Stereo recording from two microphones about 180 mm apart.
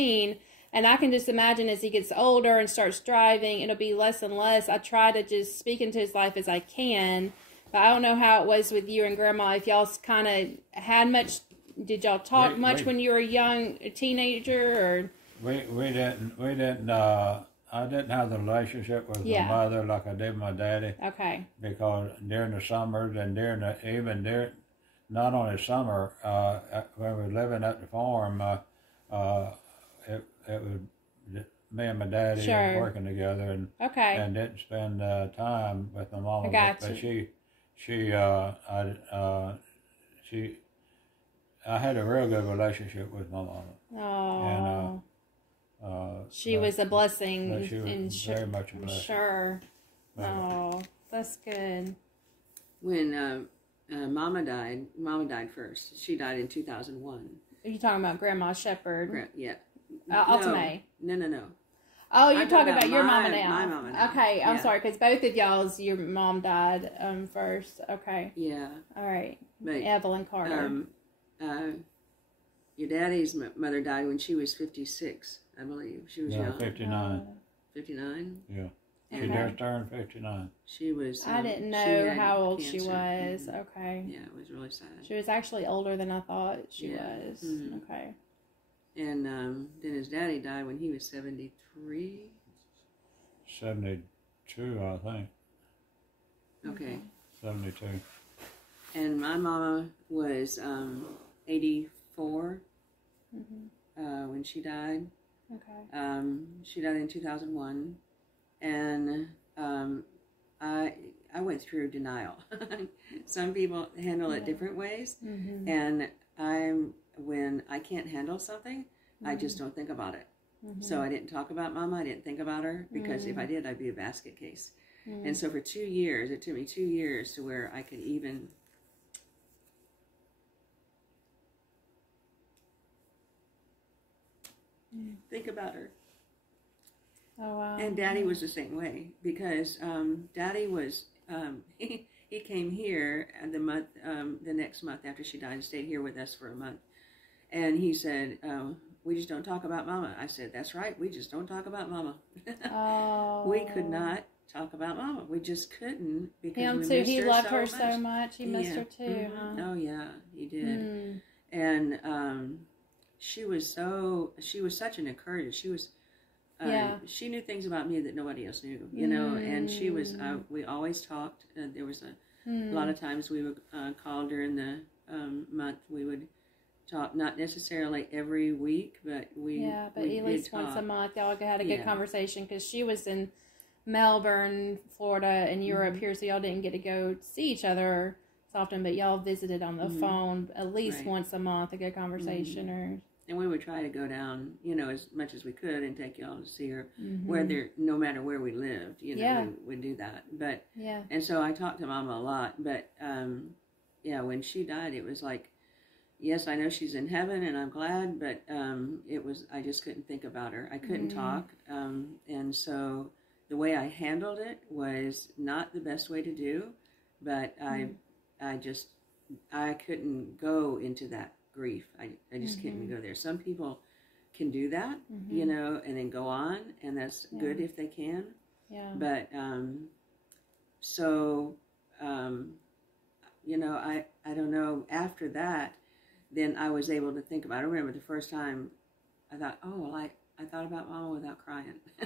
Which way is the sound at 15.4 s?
10° right (ahead or behind).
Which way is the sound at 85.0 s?
45° left (ahead or behind).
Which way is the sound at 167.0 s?
10° left (ahead or behind).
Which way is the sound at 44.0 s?
45° left (ahead or behind).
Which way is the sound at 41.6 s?
10° right (ahead or behind).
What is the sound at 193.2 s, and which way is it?
Speech, 10° left (ahead or behind).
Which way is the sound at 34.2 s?
10° right (ahead or behind).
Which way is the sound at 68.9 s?
45° left (ahead or behind).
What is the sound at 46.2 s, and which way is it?
A woman's voice, 45° left (ahead or behind).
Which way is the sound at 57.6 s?
45° left (ahead or behind).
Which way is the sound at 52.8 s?
10° left (ahead or behind).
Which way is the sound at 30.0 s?
10° right (ahead or behind).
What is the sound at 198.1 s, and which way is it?
Speech, 10° left (ahead or behind).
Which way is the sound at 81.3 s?
45° left (ahead or behind).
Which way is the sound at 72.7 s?
5° left (ahead or behind).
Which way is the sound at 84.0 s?
10° left (ahead or behind).